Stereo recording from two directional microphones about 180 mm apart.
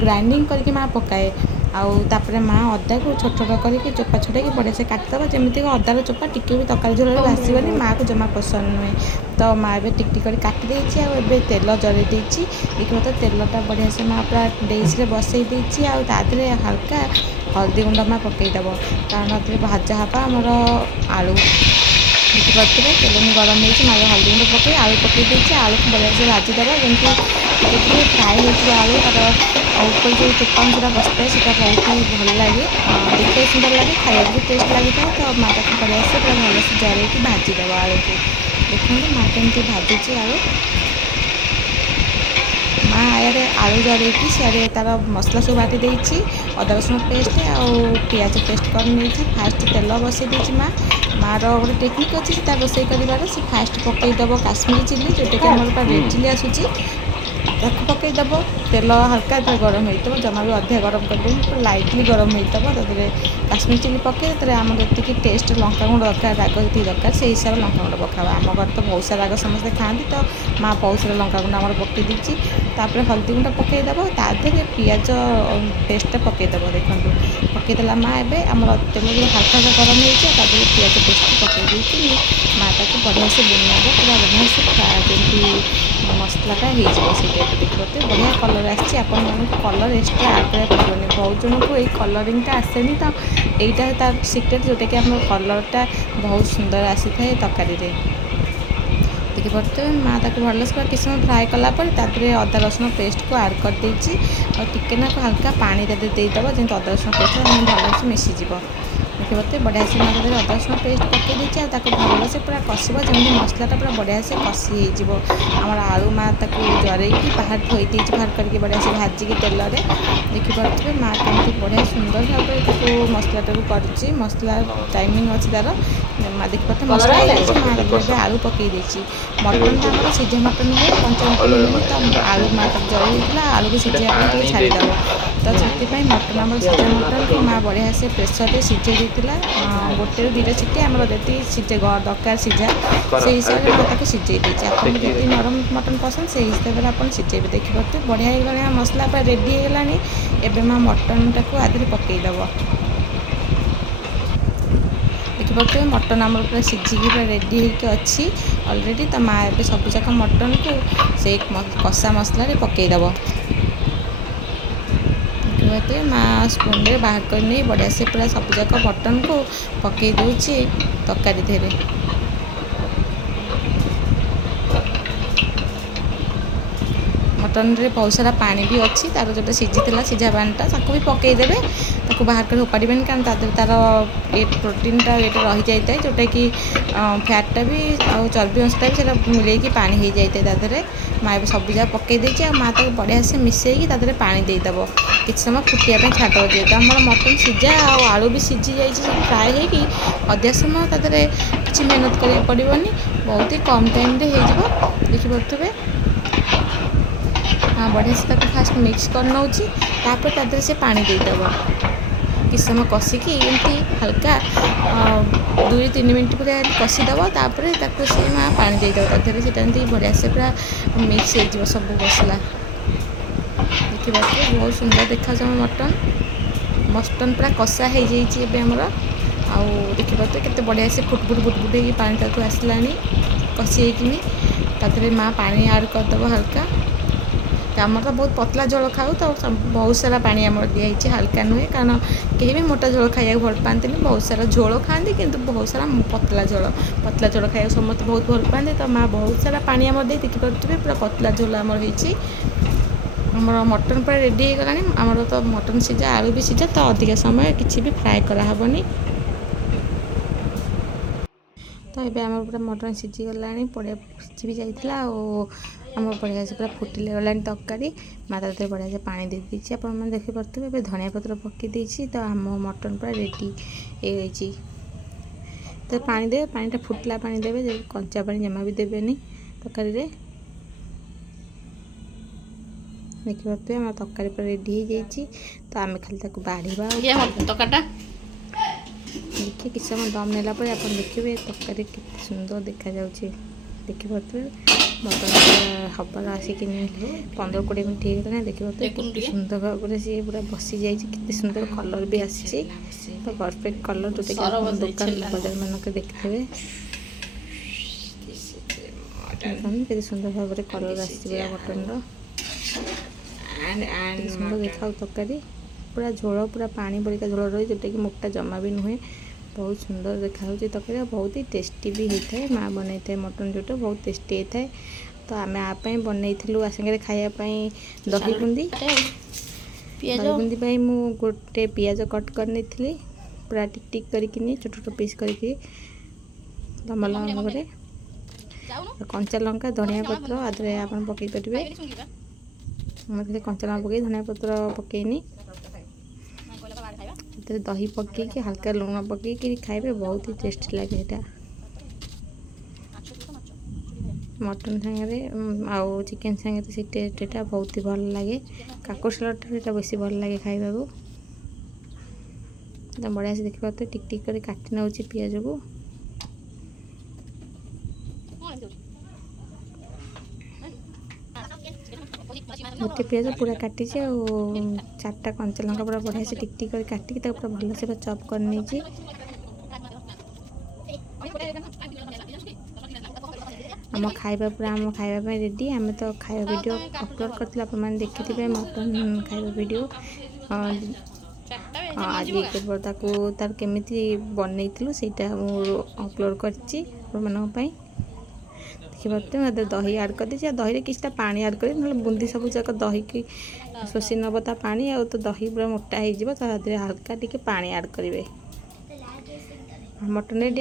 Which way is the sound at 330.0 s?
5° right (ahead or behind).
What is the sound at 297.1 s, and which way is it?
A woman's voice, 10° right (ahead or behind).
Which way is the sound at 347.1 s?
10° right (ahead or behind).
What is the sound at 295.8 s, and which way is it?
Speech, 15° right (ahead or behind).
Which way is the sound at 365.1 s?
10° right (ahead or behind).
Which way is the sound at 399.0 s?
10° right (ahead or behind).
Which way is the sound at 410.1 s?
15° right (ahead or behind).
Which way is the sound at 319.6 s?
10° right (ahead or behind).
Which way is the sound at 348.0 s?
10° right (ahead or behind).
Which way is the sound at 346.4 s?
Centre (ahead or behind).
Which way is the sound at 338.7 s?
15° right (ahead or behind).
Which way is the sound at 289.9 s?
15° right (ahead or behind).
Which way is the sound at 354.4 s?
5° right (ahead or behind).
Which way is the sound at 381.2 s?
15° right (ahead or behind).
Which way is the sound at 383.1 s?
15° right (ahead or behind).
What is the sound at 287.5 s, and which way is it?
A woman's voice, 5° right (ahead or behind).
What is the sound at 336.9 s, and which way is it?
A woman's voice, 10° right (ahead or behind).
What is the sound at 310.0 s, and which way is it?
A woman's voice, 10° right (ahead or behind).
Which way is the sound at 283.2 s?
15° right (ahead or behind).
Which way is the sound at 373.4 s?
10° right (ahead or behind).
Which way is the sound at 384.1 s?
10° right (ahead or behind).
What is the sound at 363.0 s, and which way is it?
Speech, 10° right (ahead or behind).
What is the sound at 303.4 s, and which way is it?
A woman's voice, 10° right (ahead or behind).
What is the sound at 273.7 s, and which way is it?
Speech, 20° right (ahead or behind).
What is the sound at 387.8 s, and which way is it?
A woman's voice, 10° right (ahead or behind).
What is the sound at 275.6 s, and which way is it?
A woman's voice, 15° right (ahead or behind).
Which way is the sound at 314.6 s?
10° right (ahead or behind).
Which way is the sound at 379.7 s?
10° right (ahead or behind).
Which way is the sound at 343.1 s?
10° right (ahead or behind).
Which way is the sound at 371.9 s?
Centre (ahead or behind).